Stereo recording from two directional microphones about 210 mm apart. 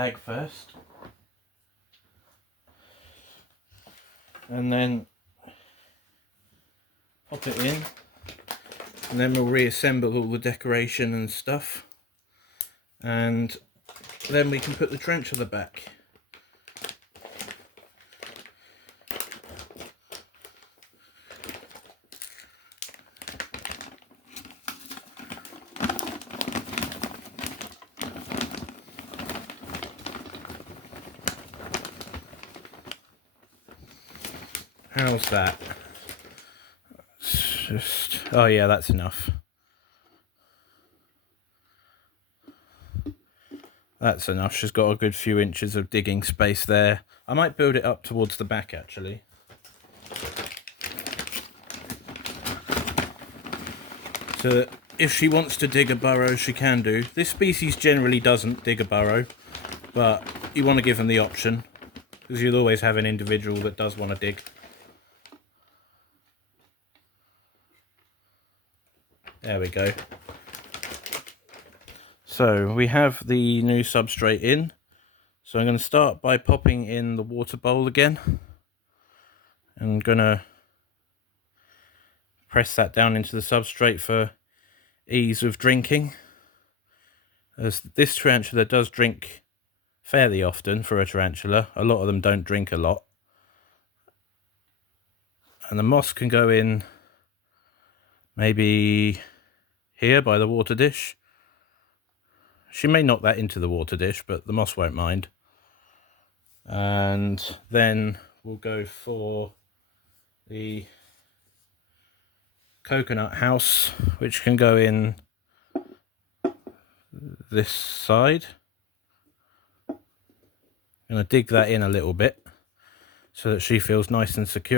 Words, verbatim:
egg first, and then pop it in, and then we'll reassemble all the decoration and stuff, and then we can put the trench on the back. How's that? It's just, oh yeah, that's enough. That's enough. She's got a good few inches of digging space there. I might build it up towards the back actually. So that if she wants to dig a burrow, she can do. This species generally doesn't dig a burrow, but you want to give them the option, because you'll always have an individual that does want to dig. There we go. So we have the new substrate in. So I'm going to start by popping in the water bowl again. I'm going to press that down into the substrate for ease of drinking, as this tarantula does drink fairly often for a tarantula. A lot of them don't drink a lot. And the moss can go in maybe here by the water dish. She may knock that into the water dish, but the moss won't mind. And then we'll go for the coconut house, which can go in this side. I'm going to dig that in a little bit so that she feels nice and secure.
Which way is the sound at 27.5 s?
35° left (ahead or behind).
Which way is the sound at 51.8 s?
30° left (ahead or behind).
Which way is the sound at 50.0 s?
40° left (ahead or behind).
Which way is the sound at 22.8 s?
45° left (ahead or behind).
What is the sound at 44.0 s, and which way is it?
Speech, 45° left (ahead or behind).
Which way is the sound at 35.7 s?
50° left (ahead or behind).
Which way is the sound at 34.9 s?
50° left (ahead or behind).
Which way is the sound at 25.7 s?
35° left (ahead or behind).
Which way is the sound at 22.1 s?
40° left (ahead or behind).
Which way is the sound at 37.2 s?
45° left (ahead or behind).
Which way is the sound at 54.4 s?
55° left (ahead or behind).